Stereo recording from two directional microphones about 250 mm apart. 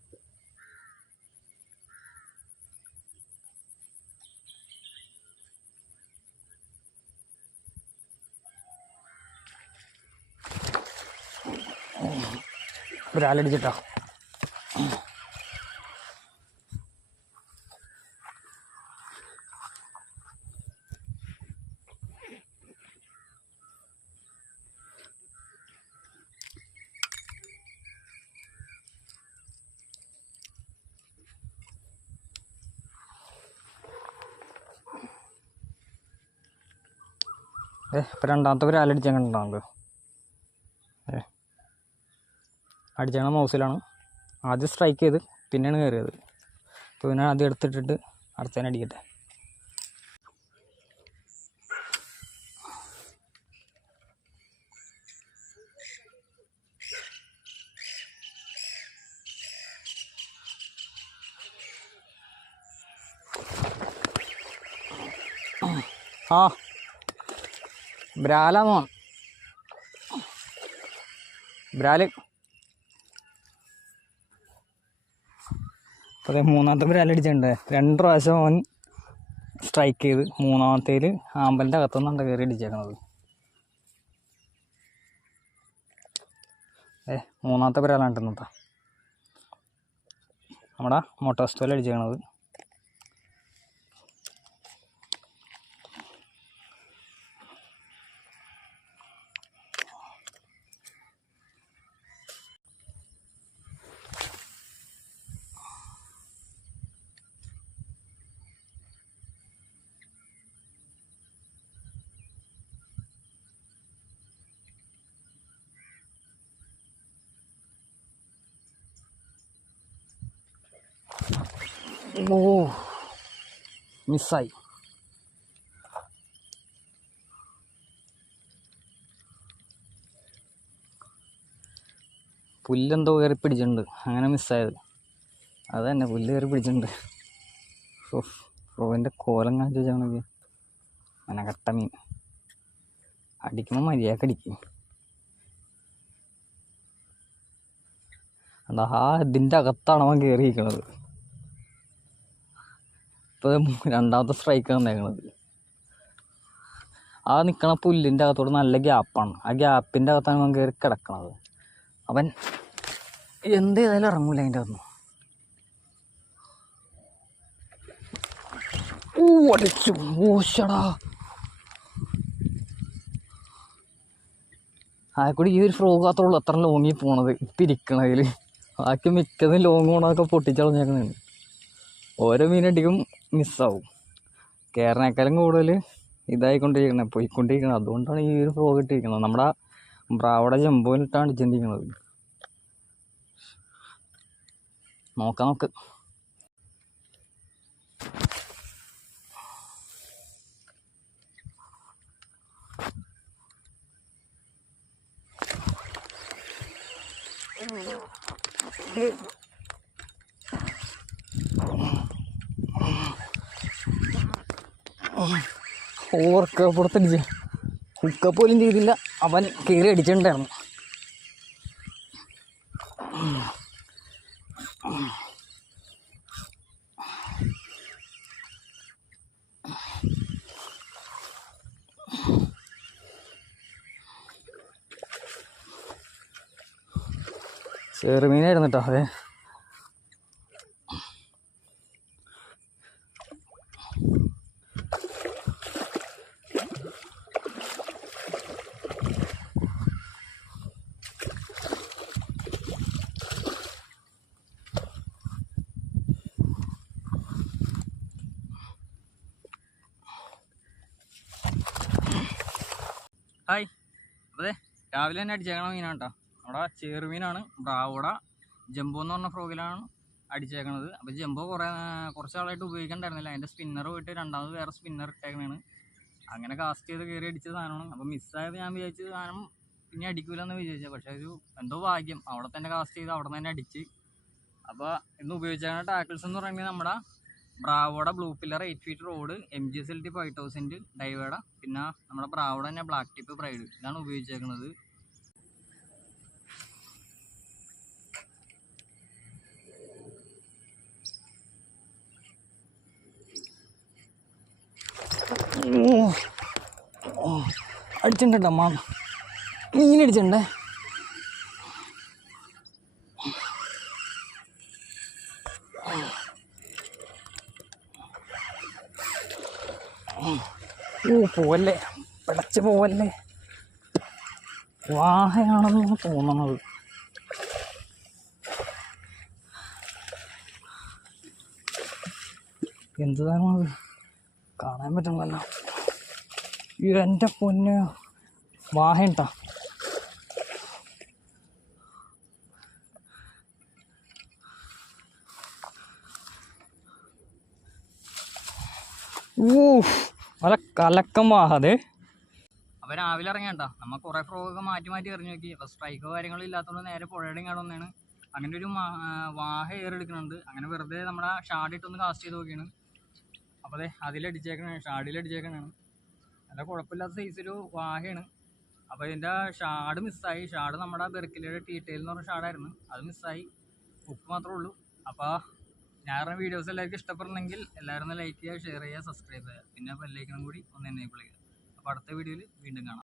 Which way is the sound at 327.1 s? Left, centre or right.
Centre.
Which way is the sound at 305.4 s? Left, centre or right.
Centre.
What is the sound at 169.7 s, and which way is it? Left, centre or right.
Speech, centre.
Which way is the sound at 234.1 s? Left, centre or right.
Centre.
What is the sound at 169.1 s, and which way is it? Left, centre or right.
Speech, centre.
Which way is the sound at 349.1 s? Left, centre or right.
Centre.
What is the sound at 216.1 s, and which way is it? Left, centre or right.
Speech, centre.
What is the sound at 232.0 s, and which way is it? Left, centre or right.
Neigh, left.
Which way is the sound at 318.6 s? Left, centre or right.
Centre.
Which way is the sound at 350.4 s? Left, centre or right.
Centre.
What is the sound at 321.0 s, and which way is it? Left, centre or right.
Speech, centre.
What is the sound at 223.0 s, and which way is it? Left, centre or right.
Groan, centre.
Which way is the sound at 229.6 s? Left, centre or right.
Left.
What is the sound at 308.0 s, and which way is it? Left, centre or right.
Speech, right.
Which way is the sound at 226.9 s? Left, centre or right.
Left.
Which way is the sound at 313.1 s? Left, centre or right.
Centre.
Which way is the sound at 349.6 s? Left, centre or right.
Left.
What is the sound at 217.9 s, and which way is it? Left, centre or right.
Speech, centre.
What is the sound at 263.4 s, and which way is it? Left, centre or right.
Speech, centre.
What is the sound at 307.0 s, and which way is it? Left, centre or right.
Wail, centre.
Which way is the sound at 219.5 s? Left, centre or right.
Centre.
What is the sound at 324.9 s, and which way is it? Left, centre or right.
Speech, centre.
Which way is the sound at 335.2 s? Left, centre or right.
Centre.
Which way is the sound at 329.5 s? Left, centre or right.
Centre.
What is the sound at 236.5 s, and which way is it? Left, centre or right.
Rowboat, centre.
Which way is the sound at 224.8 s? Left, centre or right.
Centre.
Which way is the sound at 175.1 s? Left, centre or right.
Centre.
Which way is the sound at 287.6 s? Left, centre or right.
Centre.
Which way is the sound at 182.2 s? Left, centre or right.
Centre.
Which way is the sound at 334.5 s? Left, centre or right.
Centre.